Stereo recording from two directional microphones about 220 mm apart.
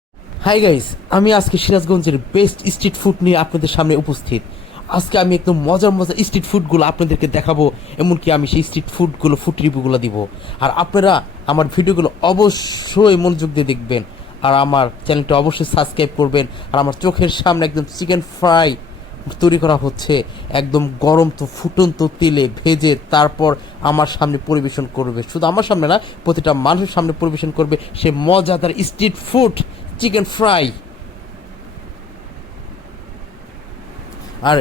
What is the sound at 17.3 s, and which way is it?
Speech, 20° left (ahead or behind).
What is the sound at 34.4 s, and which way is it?
Speech, 20° left (ahead or behind).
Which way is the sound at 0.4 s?
20° left (ahead or behind).